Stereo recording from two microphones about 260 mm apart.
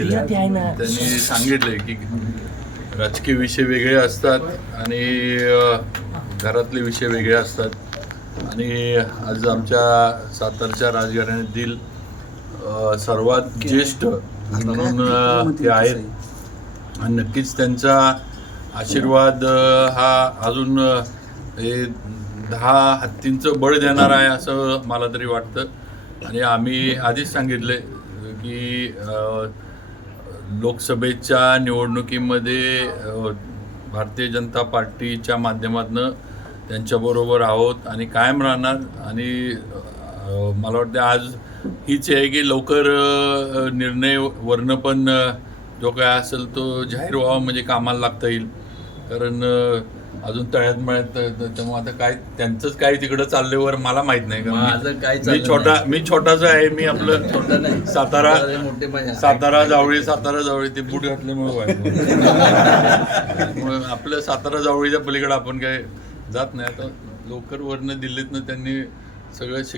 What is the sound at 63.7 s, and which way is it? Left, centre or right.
A man's voice, centre.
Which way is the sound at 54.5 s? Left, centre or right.
Centre.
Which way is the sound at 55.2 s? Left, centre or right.
Centre.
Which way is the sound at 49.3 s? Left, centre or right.
Centre.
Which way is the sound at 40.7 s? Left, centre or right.
Centre.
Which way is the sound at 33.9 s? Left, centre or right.
Centre.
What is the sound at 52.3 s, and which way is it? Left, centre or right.
A man's voice, centre.